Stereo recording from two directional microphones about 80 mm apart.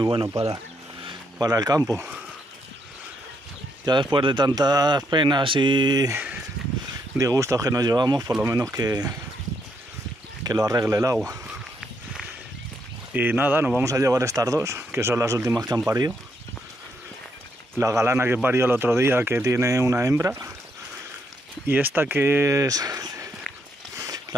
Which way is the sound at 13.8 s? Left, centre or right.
Right.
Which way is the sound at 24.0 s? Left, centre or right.
Right.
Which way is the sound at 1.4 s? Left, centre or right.
Right.